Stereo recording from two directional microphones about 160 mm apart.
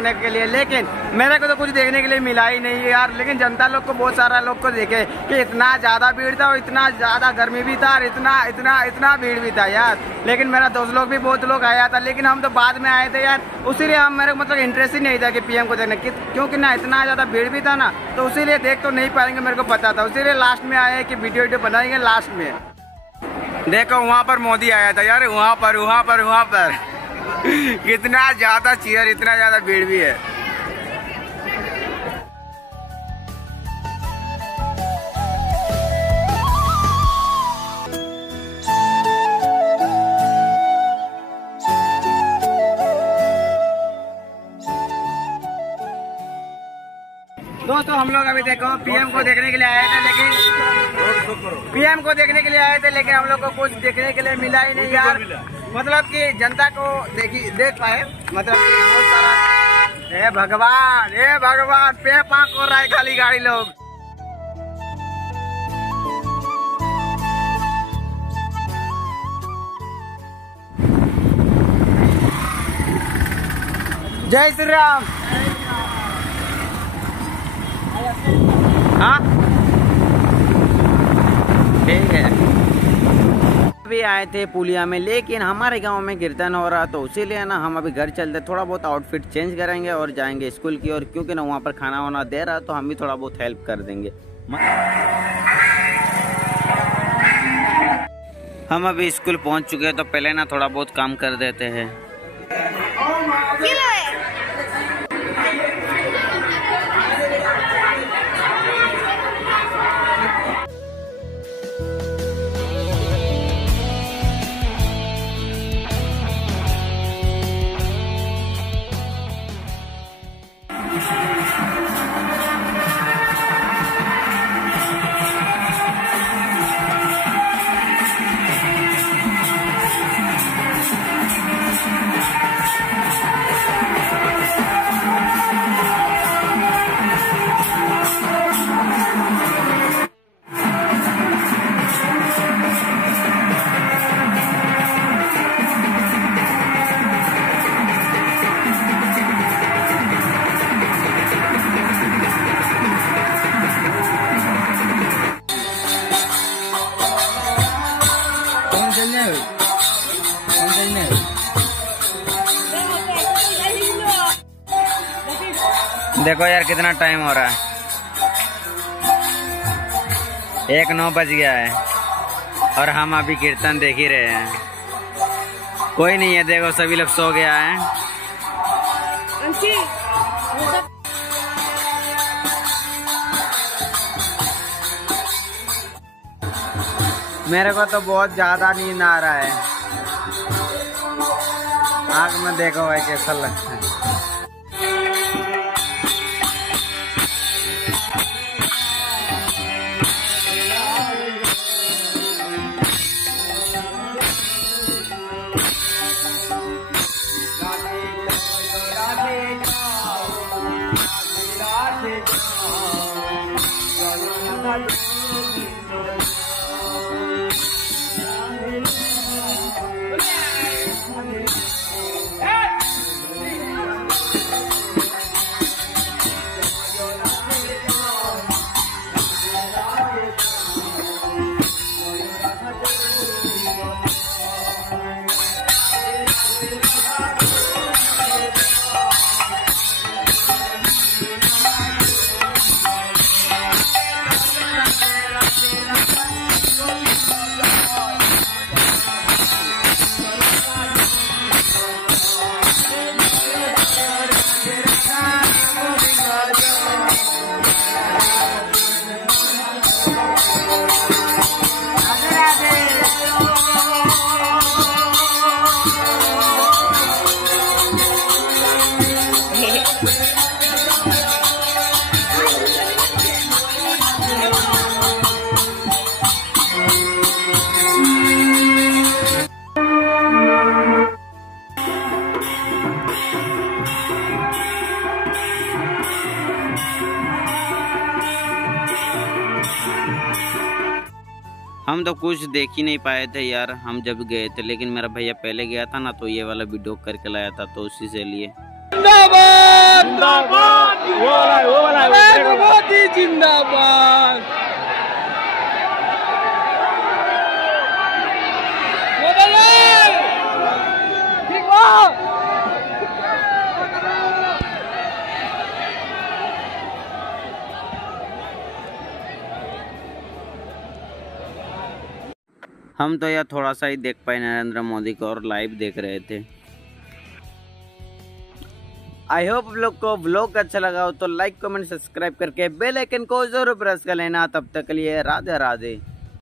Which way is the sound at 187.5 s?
Centre (ahead or behind).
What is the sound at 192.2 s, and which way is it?
Speech, 5° right (ahead or behind).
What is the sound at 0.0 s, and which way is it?
A man's voice, 5° left (ahead or behind).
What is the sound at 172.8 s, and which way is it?
Speech, 10° right (ahead or behind).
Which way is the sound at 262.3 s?
15° right (ahead or behind).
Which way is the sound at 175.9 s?
Centre (ahead or behind).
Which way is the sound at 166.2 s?
10° right (ahead or behind).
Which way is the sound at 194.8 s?
Centre (ahead or behind).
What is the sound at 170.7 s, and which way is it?
Speech, centre (ahead or behind).